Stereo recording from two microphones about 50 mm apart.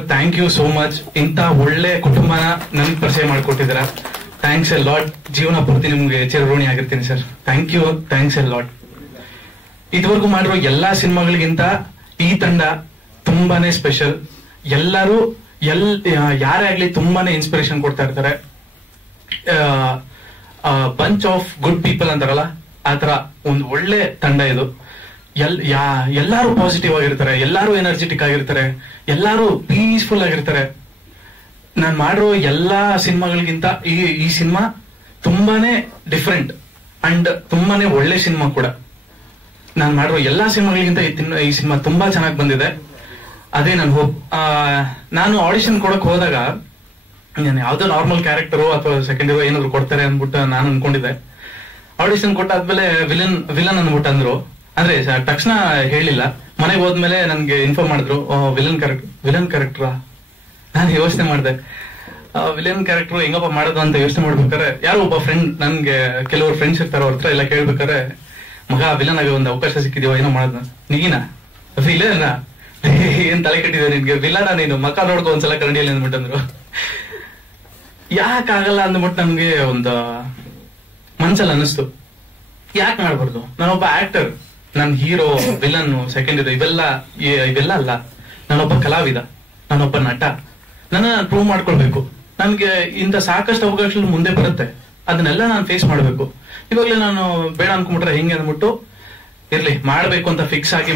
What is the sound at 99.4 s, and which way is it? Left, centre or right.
A man's voice, right.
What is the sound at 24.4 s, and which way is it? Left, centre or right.
A man's voice, right.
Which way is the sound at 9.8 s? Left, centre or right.
Right.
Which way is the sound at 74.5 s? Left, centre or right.
Right.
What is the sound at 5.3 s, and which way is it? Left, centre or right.
A man's voice, right.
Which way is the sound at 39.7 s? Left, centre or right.
Right.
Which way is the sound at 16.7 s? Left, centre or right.
Right.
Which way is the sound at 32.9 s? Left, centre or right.
Right.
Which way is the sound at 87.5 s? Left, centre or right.
Centre.